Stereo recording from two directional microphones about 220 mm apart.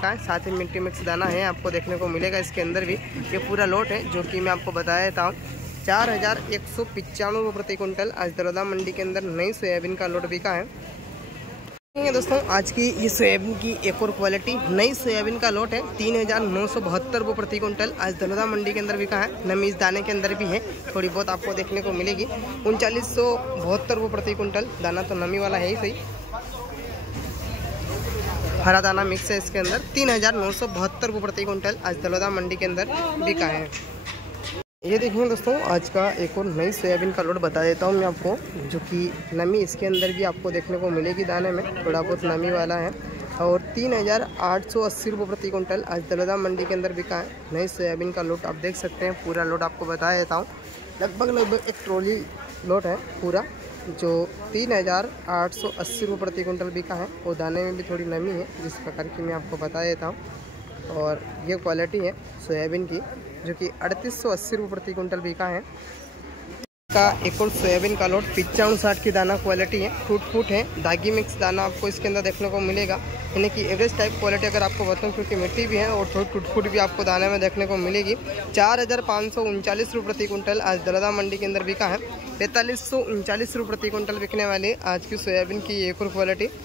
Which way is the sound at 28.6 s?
5° right (ahead or behind).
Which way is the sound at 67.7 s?
Centre (ahead or behind).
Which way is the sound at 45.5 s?
5° right (ahead or behind).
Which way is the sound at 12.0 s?
Centre (ahead or behind).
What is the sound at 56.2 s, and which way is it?
Speech, 20° right (ahead or behind).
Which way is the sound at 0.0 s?
5° right (ahead or behind).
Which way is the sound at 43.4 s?
10° right (ahead or behind).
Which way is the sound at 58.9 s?
5° right (ahead or behind).